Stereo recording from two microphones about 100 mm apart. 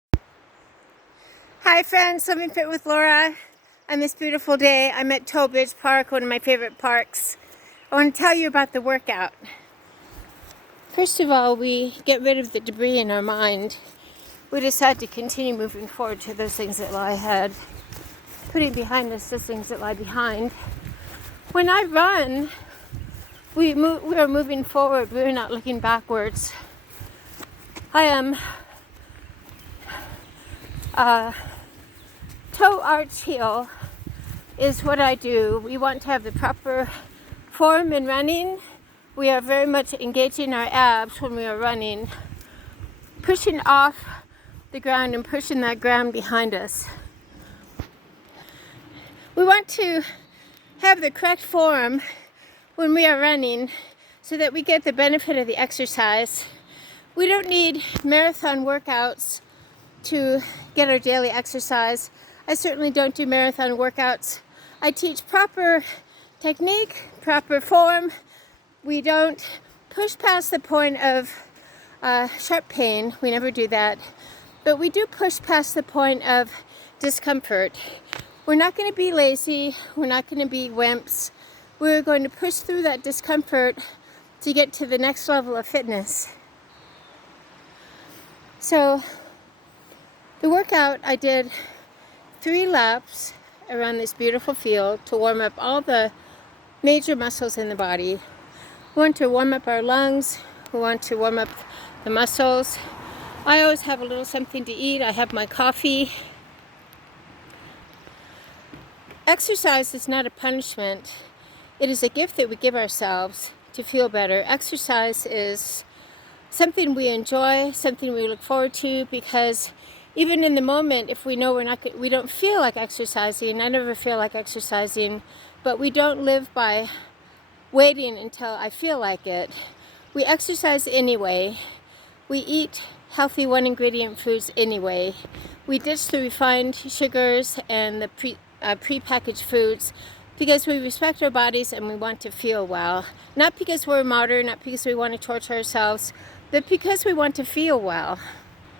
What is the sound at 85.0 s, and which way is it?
Speech, 35° left (ahead or behind).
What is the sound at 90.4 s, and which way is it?
Speech, 45° left (ahead or behind).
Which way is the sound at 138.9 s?
55° left (ahead or behind).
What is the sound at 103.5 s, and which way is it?
Speech, 65° left (ahead or behind).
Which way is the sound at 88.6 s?
40° left (ahead or behind).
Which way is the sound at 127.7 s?
50° left (ahead or behind).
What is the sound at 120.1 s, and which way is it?
Speech, 90° left.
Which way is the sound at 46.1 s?
30° left (ahead or behind).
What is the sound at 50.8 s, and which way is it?
A woman's voice, 40° left (ahead or behind).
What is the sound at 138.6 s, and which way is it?
Speech, 30° left (ahead or behind).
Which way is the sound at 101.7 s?
55° left (ahead or behind).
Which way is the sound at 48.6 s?
45° left (ahead or behind).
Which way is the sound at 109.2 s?
55° left (ahead or behind).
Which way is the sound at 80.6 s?
35° left (ahead or behind).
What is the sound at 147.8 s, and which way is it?
Speech, 40° left (ahead or behind).